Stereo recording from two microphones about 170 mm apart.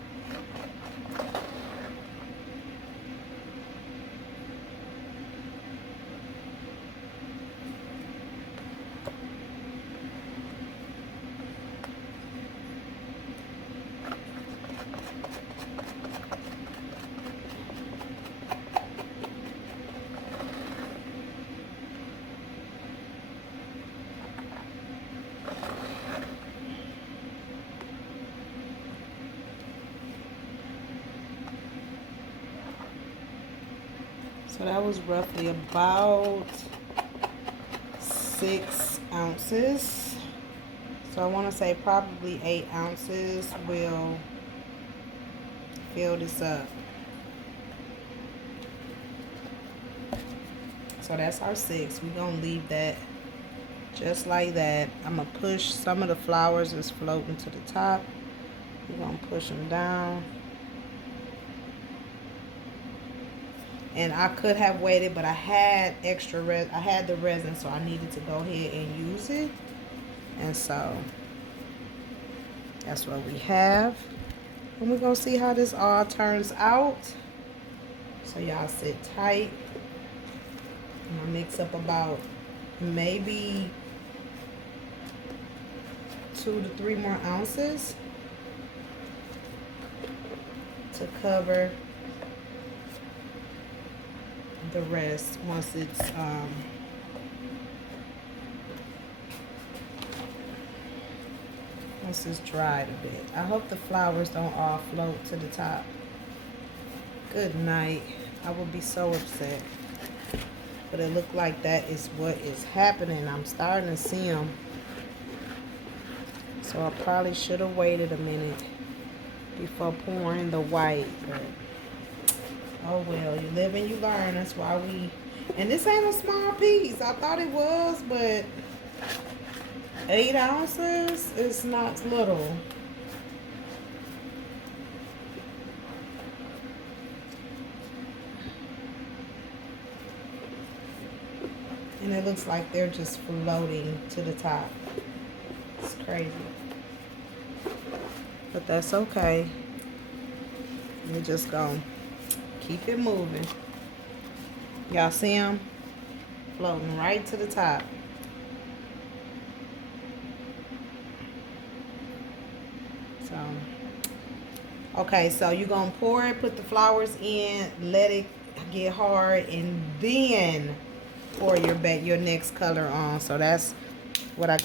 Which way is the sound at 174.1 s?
20° right (ahead or behind).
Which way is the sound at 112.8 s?
25° right (ahead or behind).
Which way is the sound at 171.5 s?
40° right (ahead or behind).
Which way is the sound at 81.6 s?
35° right (ahead or behind).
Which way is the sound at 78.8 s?
35° right (ahead or behind).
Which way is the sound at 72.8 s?
25° right (ahead or behind).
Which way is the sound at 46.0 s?
40° right (ahead or behind).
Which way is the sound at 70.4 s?
35° right (ahead or behind).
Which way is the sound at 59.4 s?
30° right (ahead or behind).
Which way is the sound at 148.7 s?
35° right (ahead or behind).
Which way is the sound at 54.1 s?
45° right (ahead or behind).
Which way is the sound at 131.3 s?
35° right (ahead or behind).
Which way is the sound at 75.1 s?
35° right (ahead or behind).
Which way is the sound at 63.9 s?
40° right (ahead or behind).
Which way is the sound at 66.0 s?
45° right (ahead or behind).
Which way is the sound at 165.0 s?
40° right (ahead or behind).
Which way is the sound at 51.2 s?
45° right (ahead or behind).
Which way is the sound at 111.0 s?
40° right (ahead or behind).